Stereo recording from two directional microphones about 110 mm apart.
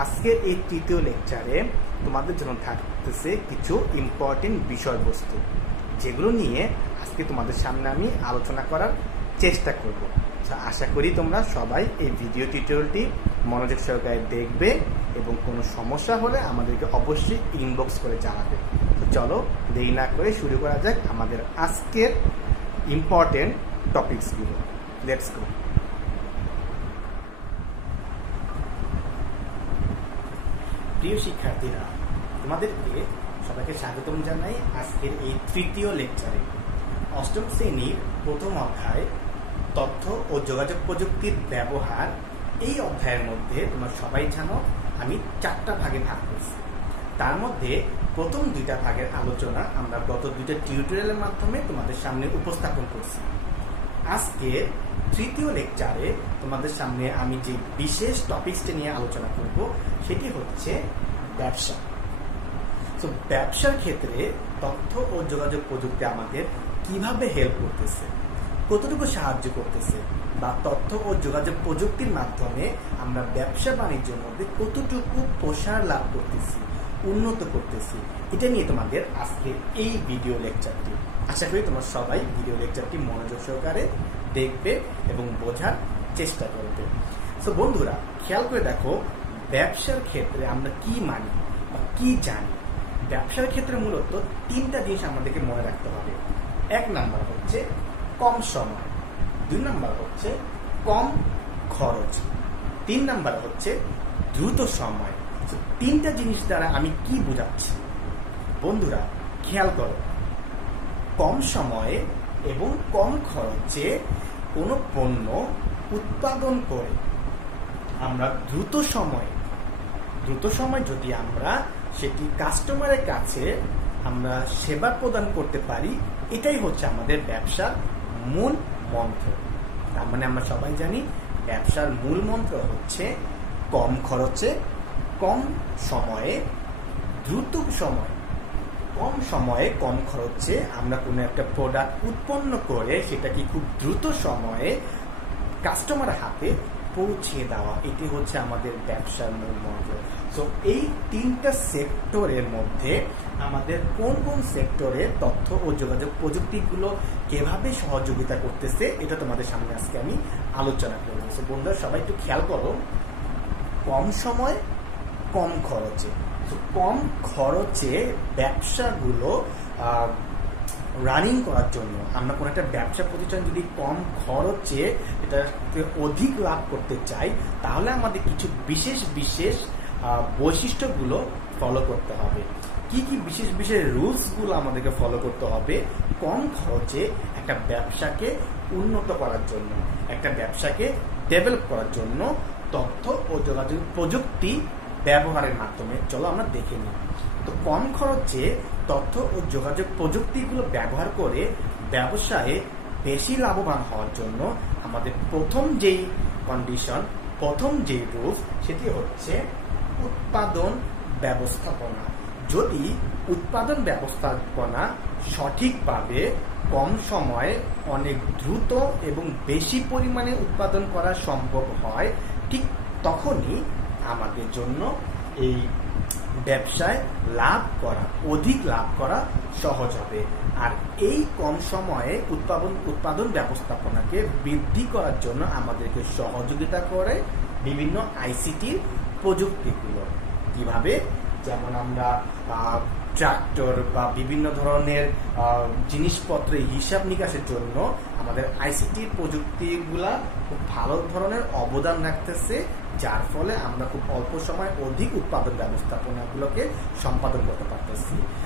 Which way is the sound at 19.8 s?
25° left (ahead or behind).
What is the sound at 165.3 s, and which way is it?
Speech, 20° right (ahead or behind).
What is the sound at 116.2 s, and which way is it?
Speech, 20° right (ahead or behind).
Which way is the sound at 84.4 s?
15° right (ahead or behind).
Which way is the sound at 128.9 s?
15° right (ahead or behind).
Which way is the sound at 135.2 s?
15° right (ahead or behind).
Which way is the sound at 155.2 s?
20° right (ahead or behind).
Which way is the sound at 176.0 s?
20° right (ahead or behind).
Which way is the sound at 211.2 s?
15° right (ahead or behind).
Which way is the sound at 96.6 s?
15° right (ahead or behind).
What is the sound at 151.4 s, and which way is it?
A woman's voice, 20° right (ahead or behind).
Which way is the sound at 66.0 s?
20° right (ahead or behind).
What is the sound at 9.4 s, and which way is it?
Speech, 25° left (ahead or behind).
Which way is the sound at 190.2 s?
15° right (ahead or behind).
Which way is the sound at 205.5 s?
15° right (ahead or behind).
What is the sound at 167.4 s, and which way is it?
Speech, 25° right (ahead or behind).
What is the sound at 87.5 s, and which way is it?
Speech, 15° right (ahead or behind).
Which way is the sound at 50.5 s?
20° right (ahead or behind).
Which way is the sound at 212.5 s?
15° right (ahead or behind).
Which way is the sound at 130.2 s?
15° right (ahead or behind).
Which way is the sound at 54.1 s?
20° right (ahead or behind).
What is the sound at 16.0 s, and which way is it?
Speech, 25° left (ahead or behind).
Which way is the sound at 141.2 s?
20° right (ahead or behind).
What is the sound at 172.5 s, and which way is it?
Speech, 15° right (ahead or behind).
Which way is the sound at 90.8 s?
15° right (ahead or behind).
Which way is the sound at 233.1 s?
15° right (ahead or behind).